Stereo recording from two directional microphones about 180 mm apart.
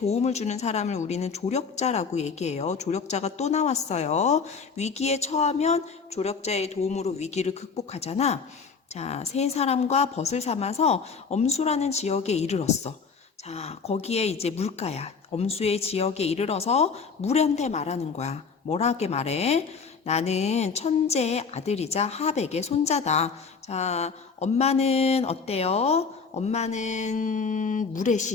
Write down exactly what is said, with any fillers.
도움을 주는 사람을 우리는 조력자라고 얘기해요. 조력자가 또 나왔어요. 위기에 처하면 조력자의 도움으로 위기를 극복하잖아. 자, 세 사람과 벗을 삼아서 엄수라는 지역에 이르렀어. 자, 거기에 이제 물가야. 엄수의 지역에 이르러서 물한테 말하는 거야. 뭐라게 말해? 나는 천재의 아들이자 하백의 손자다. 자, 엄마는 어때요? 엄마는 물의 신.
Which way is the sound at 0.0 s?
35° left (ahead or behind).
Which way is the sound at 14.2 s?
35° left (ahead or behind).